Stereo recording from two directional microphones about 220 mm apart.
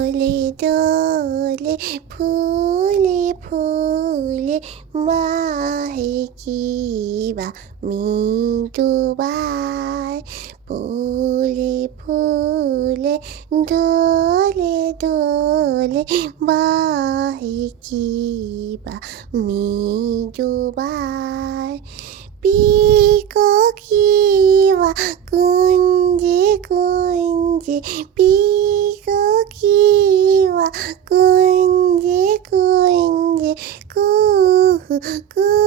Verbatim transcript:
দোলে দোলে ফুলে ফুলে বাহে কিবা মৃদুবাই ফুলে ফুলে দোলে দোলে বাহে কিবা মৃদুবাই পিককিবা কুঞ্জে কুঞ্জে পিককিবা কুঞ্জে কুঞ্জে কুহু কুহু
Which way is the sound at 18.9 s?
45° right (ahead or behind).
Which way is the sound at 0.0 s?
45° right (ahead or behind).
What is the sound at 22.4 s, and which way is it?
Child singing, 40° right (ahead or behind).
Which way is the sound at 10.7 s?
35° right (ahead or behind).